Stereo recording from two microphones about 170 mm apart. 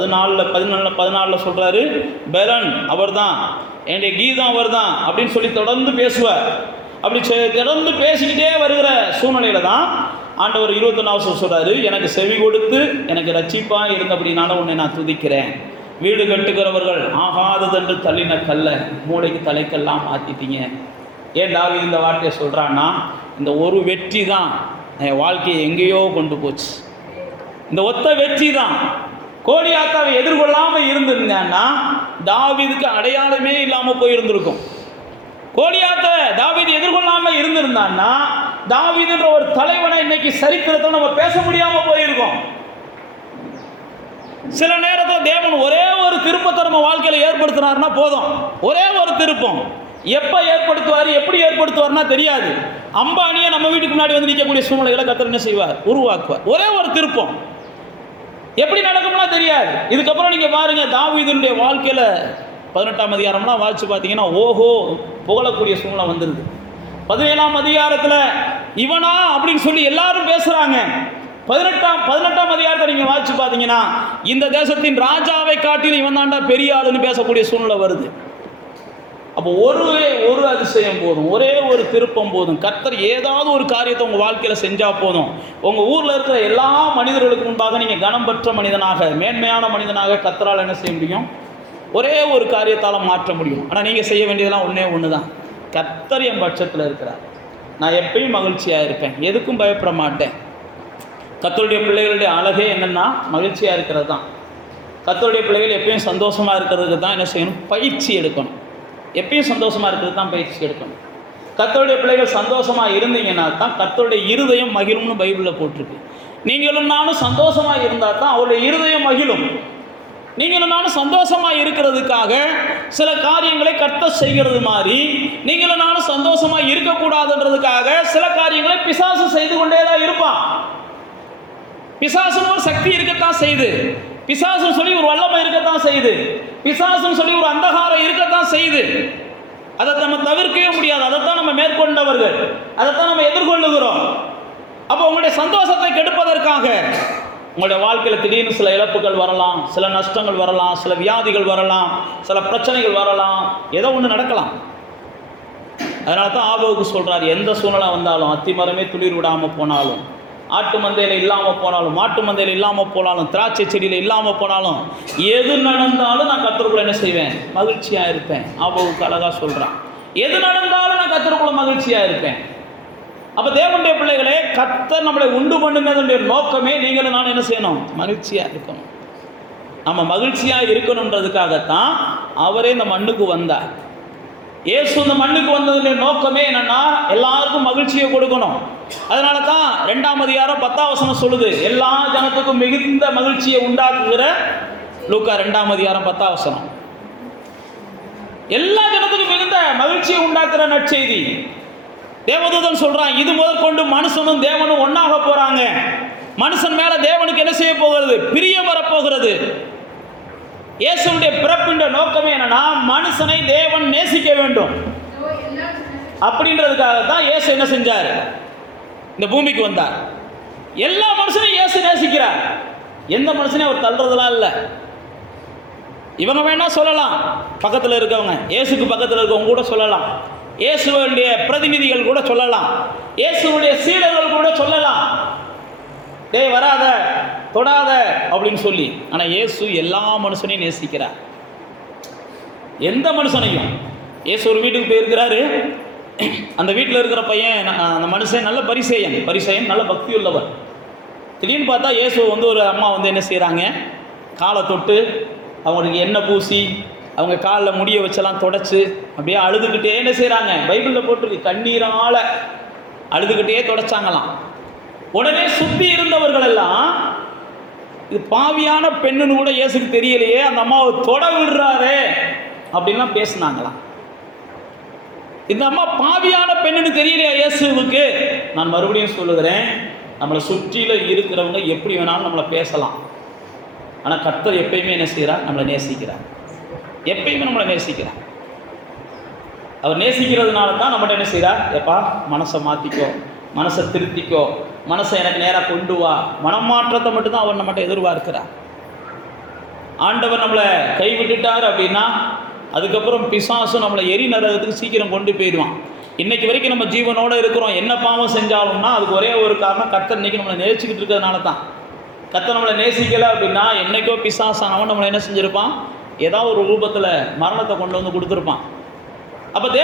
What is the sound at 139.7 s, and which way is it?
A man's voice, 45° right (ahead or behind).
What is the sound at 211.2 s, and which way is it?
A man's voice, 30° right (ahead or behind).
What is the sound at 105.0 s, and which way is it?
A man's voice, 25° right (ahead or behind).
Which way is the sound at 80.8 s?
25° right (ahead or behind).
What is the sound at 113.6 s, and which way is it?
A man's voice, 25° right (ahead or behind).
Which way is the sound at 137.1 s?
25° right (ahead or behind).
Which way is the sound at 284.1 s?
30° right (ahead or behind).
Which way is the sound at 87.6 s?
30° right (ahead or behind).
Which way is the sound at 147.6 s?
40° right (ahead or behind).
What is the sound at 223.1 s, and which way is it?
A man's voice, 30° right (ahead or behind).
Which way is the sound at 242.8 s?
30° right (ahead or behind).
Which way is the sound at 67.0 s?
25° right (ahead or behind).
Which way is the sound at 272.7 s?
30° right (ahead or behind).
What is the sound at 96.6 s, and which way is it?
A man's voice, 30° right (ahead or behind).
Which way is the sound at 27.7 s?
40° right (ahead or behind).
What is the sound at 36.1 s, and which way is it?
Speech, 55° right (ahead or behind).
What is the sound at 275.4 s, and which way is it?
A man's voice, 45° right (ahead or behind).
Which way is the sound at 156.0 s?
40° right (ahead or behind).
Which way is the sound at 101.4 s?
40° right (ahead or behind).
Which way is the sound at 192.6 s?
25° right (ahead or behind).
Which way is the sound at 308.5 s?
30° right (ahead or behind).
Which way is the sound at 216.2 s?
25° right (ahead or behind).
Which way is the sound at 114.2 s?
35° right (ahead or behind).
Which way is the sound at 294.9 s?
30° right (ahead or behind).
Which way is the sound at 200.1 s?
30° right (ahead or behind).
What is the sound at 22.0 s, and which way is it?
A man's voice, 25° right (ahead or behind).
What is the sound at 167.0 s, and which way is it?
A man's voice, 30° right (ahead or behind).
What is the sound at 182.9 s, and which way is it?
A man's voice, 45° right (ahead or behind).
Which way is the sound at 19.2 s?
30° right (ahead or behind).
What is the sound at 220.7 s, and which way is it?
A man's voice, 40° right (ahead or behind).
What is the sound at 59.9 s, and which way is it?
A man's voice, 30° right (ahead or behind).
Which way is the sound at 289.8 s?
30° right (ahead or behind).